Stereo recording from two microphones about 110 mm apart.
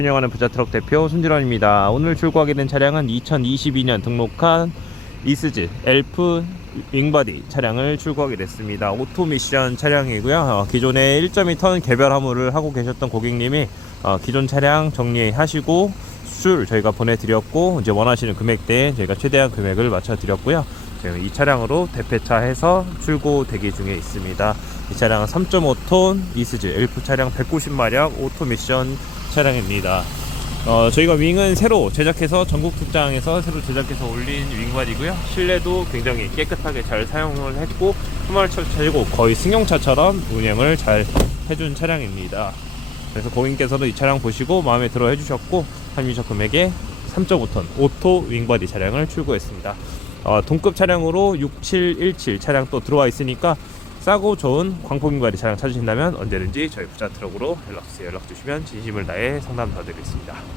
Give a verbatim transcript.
운영하는 부자트럭 대표 손진원입니다. 오늘 출고하게 된 차량은 이천이십이 년 등록한 이스즈 엘프 윙바디 차량을 출고하게 됐습니다. 오토미션 차량이고요. 어, 기존에 일 점 이 톤 개별 화물을 하고 계셨던 고객님이 어, 기존 차량 정리하시고 수출 저희가 보내드렸고, 이제 원하시는 금액대에 저희가 최대한 금액을 맞춰드렸고요. 지금 이 차량으로 대폐차 해서 출고 대기 중에 있습니다. 이 차량은 삼 점 오 톤 이스즈 엘프 차량 백구십 마력 오토미션 차량입니다. 어, 저희가 윙은 새로 제작해서 전국 특장에서 새로 제작해서 올린 윙바디고요. 실내도 굉장히 깨끗하게 잘 사용을 했고, 휘발유차이고 거의 승용차처럼 운영을 잘 해준 차량입니다. 그래서 고객님께서도 이 차량 보시고 마음에 들어 해주셨고, 합리적 금액에 삼 점 오 톤 오토 윙바디 차량을 출고했습니다. 어, 동급 차량으로 육칠일칠 차량 또 들어와 있으니까 싸고 좋은 광폭 윙바디 차량 찾으신다면 언제든지 저희 부자트럭으로 연락주세요. 연락 주시면 진심을 다해 상담 도와드리겠습니다.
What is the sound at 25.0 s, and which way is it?
Speech, 35° left (ahead or behind).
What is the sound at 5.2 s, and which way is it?
Speech, 30° left (ahead or behind).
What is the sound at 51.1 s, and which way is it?
Speech, 40° left (ahead or behind).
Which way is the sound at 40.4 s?
80° left.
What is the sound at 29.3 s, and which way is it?
Speech, 55° left (ahead or behind).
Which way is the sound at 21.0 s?
25° left (ahead or behind).